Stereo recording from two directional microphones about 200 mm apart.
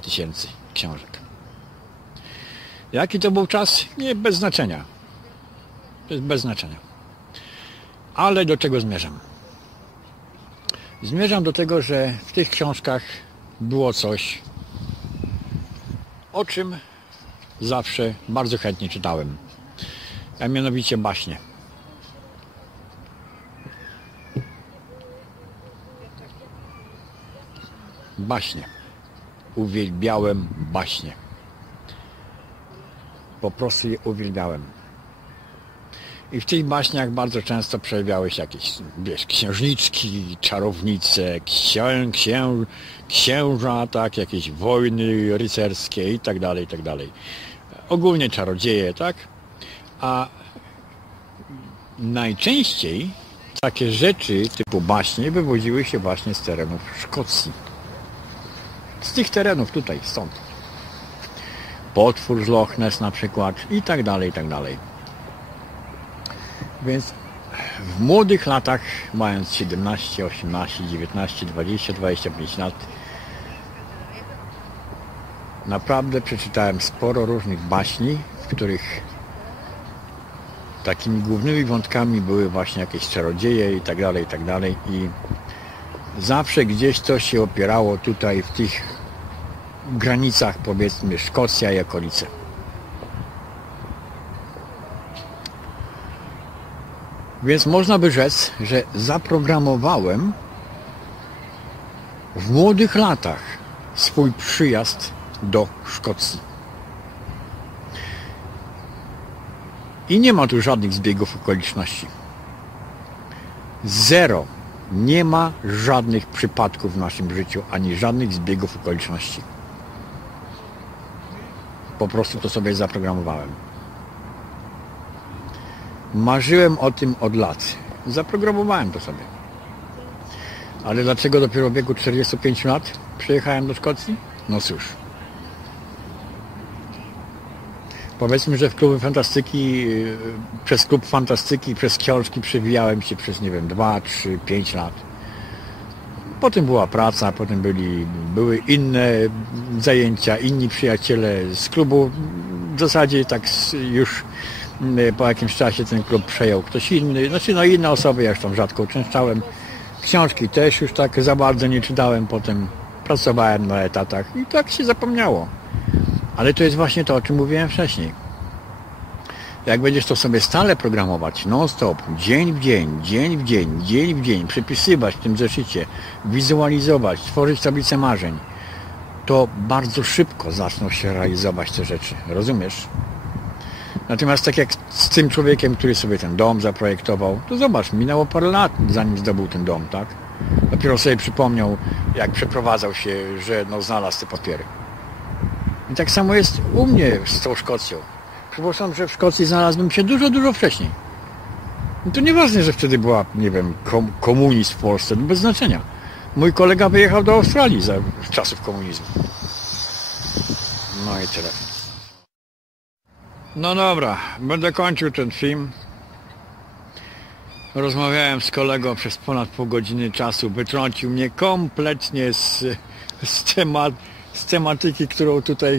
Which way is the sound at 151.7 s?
Centre (ahead or behind).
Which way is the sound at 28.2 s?
Centre (ahead or behind).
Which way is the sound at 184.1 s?
Centre (ahead or behind).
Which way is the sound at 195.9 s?
Centre (ahead or behind).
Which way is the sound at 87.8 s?
10° left (ahead or behind).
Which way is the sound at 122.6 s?
Centre (ahead or behind).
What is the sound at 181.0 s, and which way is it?
Speech, centre (ahead or behind).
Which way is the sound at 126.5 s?
15° left (ahead or behind).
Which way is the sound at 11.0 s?
10° right (ahead or behind).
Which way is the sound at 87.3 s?
Centre (ahead or behind).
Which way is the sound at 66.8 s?
10° left (ahead or behind).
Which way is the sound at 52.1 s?
5° right (ahead or behind).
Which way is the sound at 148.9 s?
Centre (ahead or behind).